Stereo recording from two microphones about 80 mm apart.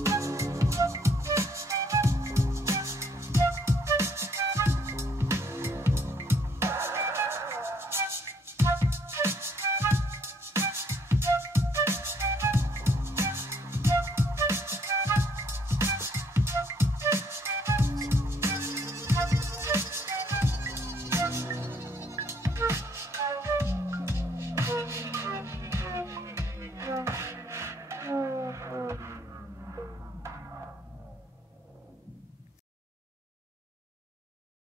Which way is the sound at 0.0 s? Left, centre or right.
Right.